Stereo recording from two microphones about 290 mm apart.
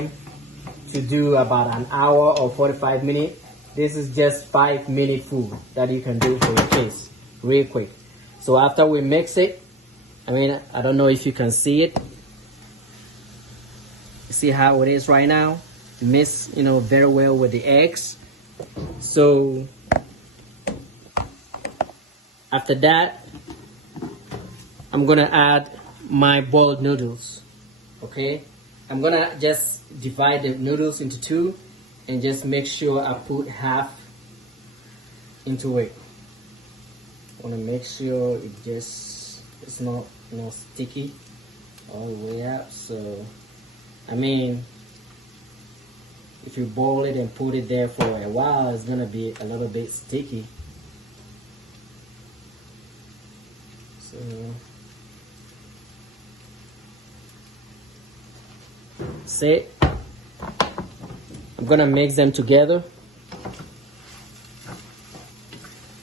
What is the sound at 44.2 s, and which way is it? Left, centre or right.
Speech, centre.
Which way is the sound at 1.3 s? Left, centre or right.
Centre.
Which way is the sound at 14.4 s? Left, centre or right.
Right.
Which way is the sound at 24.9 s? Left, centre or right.
Centre.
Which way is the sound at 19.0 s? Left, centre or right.
Centre.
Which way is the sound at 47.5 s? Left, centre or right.
Centre.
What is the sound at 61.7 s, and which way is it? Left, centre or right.
Speech, centre.